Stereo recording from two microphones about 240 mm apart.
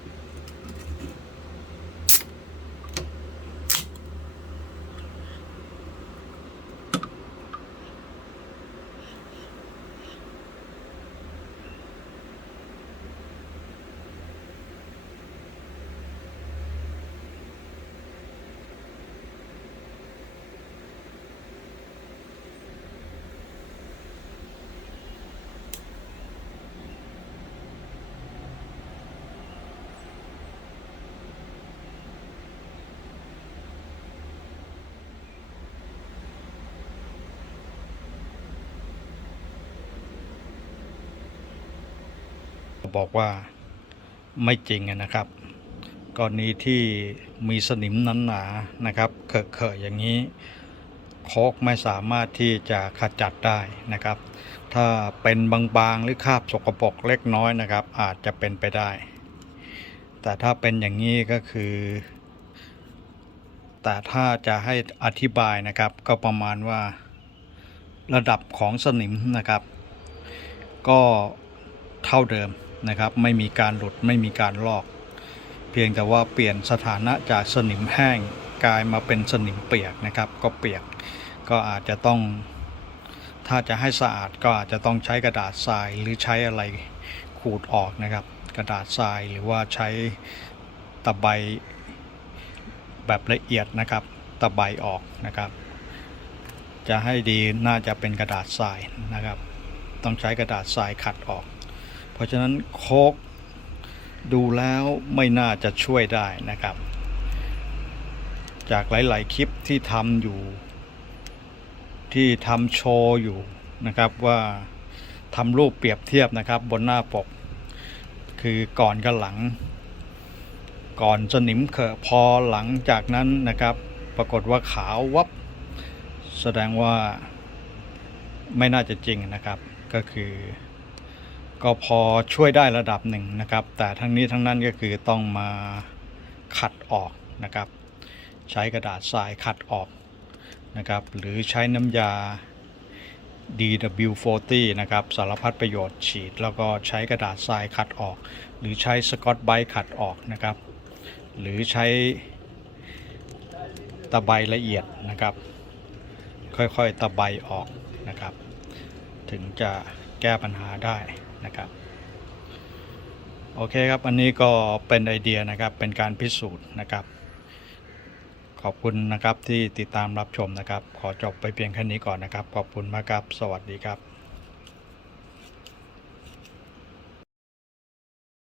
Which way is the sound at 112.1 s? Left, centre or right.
Centre.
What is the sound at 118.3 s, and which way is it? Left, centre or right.
A man's voice, centre.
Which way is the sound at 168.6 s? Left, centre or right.
Centre.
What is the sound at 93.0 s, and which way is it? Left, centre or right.
A man's voice, centre.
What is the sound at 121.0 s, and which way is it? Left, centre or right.
A man's voice, centre.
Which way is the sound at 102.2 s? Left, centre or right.
Centre.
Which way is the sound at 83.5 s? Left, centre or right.
Centre.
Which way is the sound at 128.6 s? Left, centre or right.
Centre.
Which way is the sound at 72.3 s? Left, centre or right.
Centre.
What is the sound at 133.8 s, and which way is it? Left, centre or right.
Speech, centre.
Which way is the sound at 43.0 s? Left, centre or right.
Centre.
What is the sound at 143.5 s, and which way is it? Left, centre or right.
Speech, centre.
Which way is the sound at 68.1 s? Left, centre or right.
Centre.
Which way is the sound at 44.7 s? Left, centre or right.
Centre.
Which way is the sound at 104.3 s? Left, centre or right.
Centre.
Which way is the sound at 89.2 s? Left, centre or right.
Centre.